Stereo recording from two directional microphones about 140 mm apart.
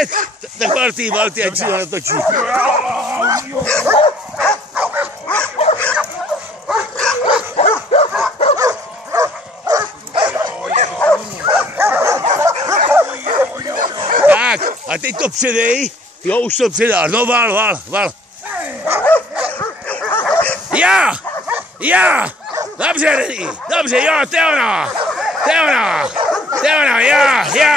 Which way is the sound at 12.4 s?
25° right (ahead or behind).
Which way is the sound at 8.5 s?
25° right (ahead or behind).